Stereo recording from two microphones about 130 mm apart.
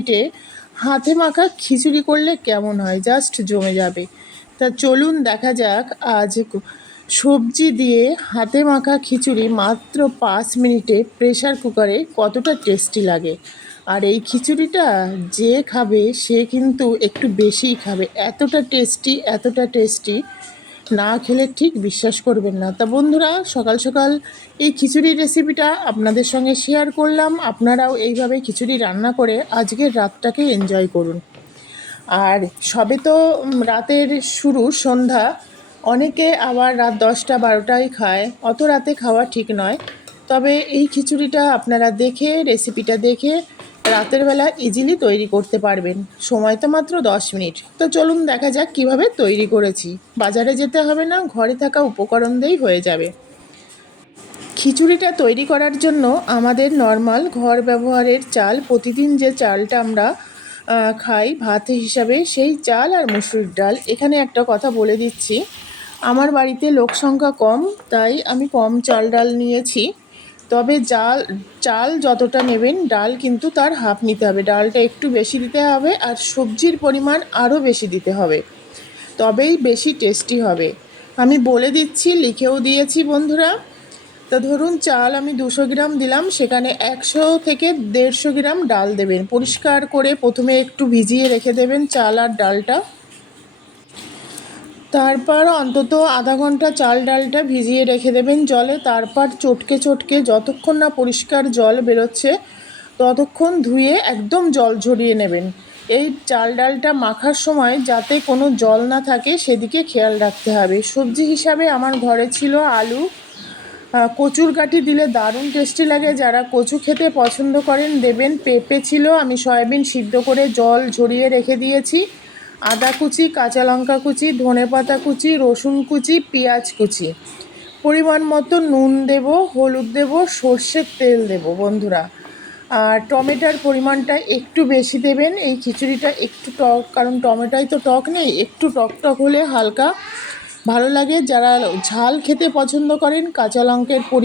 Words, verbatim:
হাতে মাখা খিচুড়ি করলে কেমন হয়, জাস্ট জমে যাবে। তা চলুন দেখা যাক আজ সবজি দিয়ে হাতে মাখা খিচুড়ি মাত্র পাঁচ মিনিটে প্রেশার কুকারে কতটা টেস্টি লাগে। আর এই খিচুড়িটা যে খাবে সে কিন্তু একটু বেশিই খাবে, এতটা টেস্টি এতটা টেস্টি না খেলে ঠিক বিশ্বাস করবেন না। তা বন্ধুরা, সকাল সকাল এই খিচুড়ির রেসিপিটা আপনাদের সঙ্গে শেয়ার করলাম। আপনারাও এইভাবে খিচুড়ি রান্না করে আজকের রাতটাকে এনজয় করুন। আর সবে তো রাতের শুরু, সন্ধ্যা, অনেকে আবার রাত দশটা বারোটায় খায়, অত রাতে খাওয়া ঠিক নয়। তবে এই খিচুড়িটা আপনারা দেখে রেসিপিটা দেখে রাতের বেলা ইজিলি তৈরি করতে পারবেন। সময় তো মাত্র দশ মিনিট। তো চলুন দেখা যাক কিভাবে তৈরি করেছি। বাজারে যেতে হবে না, ঘরে থাকা উপকরণ দিয়েই হয়ে যাবে। খিচুড়িটা তৈরি করার জন্য আমাদের নর্মাল ঘর ব্যবহারের চাল, প্রতিদিন যে চালটা আমরা খাই ভাত হিসাবে, সেই চাল আর মুসুর ডাল। এখানে একটা কথা বলে দিচ্ছি, আমার বাড়িতে লোক সংখ্যা কম, তাই আমি কম চাল ডাল নিয়েছি। তবে জাল চাল যতটা নেবেন ডাল কিন্তু তার হাফ নিতে হবে, ডালটা একটু বেশি দিতে হবে। আর সবজির পরিমাণ আরও বেশি দিতে হবে, তবেই বেশি টেস্টি হবে। আমি বলে দিচ্ছি, লিখেও দিয়েছি বন্ধুরা। তো ধরুন চাল আমি দুশো গ্রাম দিলাম, সেখানে একশো থেকে দেড়শো গ্রাম ডাল দেবেন। পরিষ্কার করে প্রথমে একটু ভিজিয়ে রেখে দেবেন চাল আর ডালটা। তারপর অন্তত আধা ঘন্টা চাল ডালটা ভিজিয়ে রেখে দেবেন জলে। তারপর চটকে চটকে যতক্ষণ না পরিষ্কার জল বেরোচ্ছে ততক্ষণ ধুয়ে একদম জল ঝরিয়ে নেবেন। এই চাল ডালটা মাখার সময় যাতে কোনো জল না থাকে সেদিকে খেয়াল রাখতে হবে। সবজি হিসাবে আমার ঘরে ছিল আলু, কচুর কাঠি দিলে দারুণ টেস্টি লাগে, যারা কচু খেতে পছন্দ করেন দেবেন। পেঁপে ছিল, আমি সয়াবিন সিদ্ধ করে জল ঝরিয়ে রেখে দিয়েছি। আদা কুচি, কাঁচা লঙ্কা কুচি, ধনেপাতা কুচি, রসুন কুচি, পেঁয়াজ কুচি, পরিমাণ মতো নুন দেব, হলুদ দেব, সর্ষের তেল দেব বন্ধুরা। আর টমেটোর পরিমাণটা একটু বেশি দেবেন। এই খিচুড়িটা একটু টক, কারণ টমেটোয় তো টক নেই, একটু টক টক হলে হালকা ভালো লাগে। যারা ঝাল খেতে পছন্দ করেন কাঁচা লঙ্কার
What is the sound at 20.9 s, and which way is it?
Speech, 30° left (ahead or behind).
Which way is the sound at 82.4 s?
35° left (ahead or behind).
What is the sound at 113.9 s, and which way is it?
Speech, 30° left (ahead or behind).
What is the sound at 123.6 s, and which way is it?
A woman's voice, 25° left (ahead or behind).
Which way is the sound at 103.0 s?
30° left (ahead or behind).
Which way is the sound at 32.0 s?
35° left (ahead or behind).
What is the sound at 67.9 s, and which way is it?
A woman's voice, 40° left (ahead or behind).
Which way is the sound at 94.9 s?
35° left (ahead or behind).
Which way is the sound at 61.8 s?
35° left (ahead or behind).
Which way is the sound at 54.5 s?
35° left (ahead or behind).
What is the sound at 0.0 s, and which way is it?
A woman's voice, 30° left (ahead or behind).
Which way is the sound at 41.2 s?
35° left (ahead or behind).